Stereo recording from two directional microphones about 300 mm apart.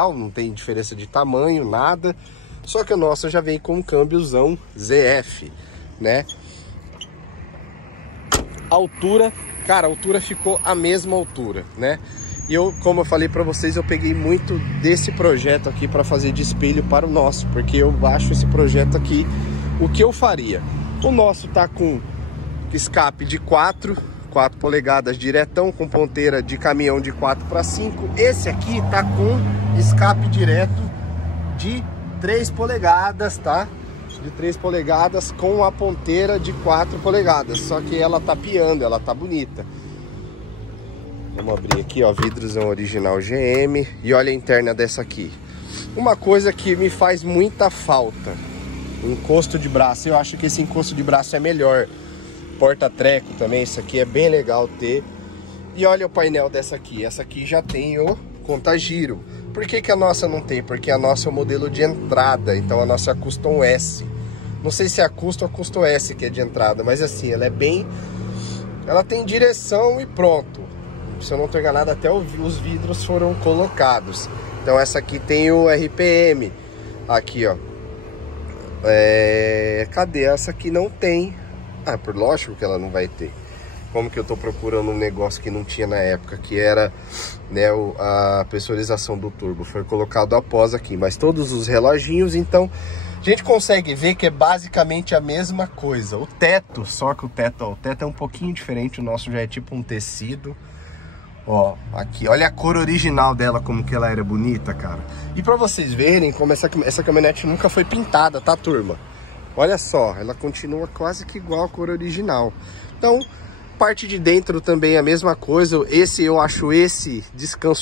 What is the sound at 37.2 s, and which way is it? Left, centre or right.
Speech, centre.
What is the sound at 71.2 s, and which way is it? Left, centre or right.
Speech, centre.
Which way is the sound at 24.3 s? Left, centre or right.
Centre.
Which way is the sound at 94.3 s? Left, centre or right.
Centre.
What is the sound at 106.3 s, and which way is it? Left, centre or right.
Speech, left.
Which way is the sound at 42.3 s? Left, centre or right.
Centre.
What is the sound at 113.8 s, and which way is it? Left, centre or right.
Speech, centre.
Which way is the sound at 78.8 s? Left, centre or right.
Centre.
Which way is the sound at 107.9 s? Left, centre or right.
Centre.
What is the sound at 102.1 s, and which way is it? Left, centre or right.
Speech, centre.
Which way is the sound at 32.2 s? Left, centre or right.
Centre.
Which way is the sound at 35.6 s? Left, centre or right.
Left.